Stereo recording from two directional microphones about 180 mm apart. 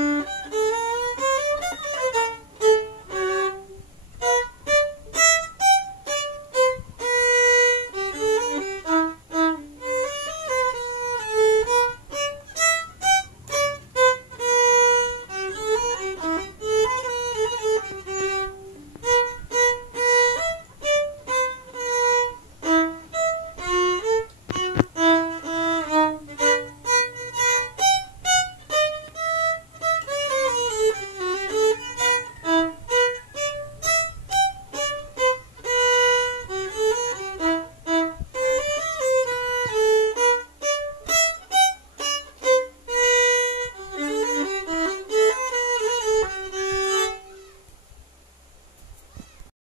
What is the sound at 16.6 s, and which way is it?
Violin, 35° right (ahead or behind).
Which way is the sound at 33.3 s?
30° right (ahead or behind).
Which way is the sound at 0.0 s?
35° right (ahead or behind).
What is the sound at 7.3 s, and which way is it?
Violin, 35° right (ahead or behind).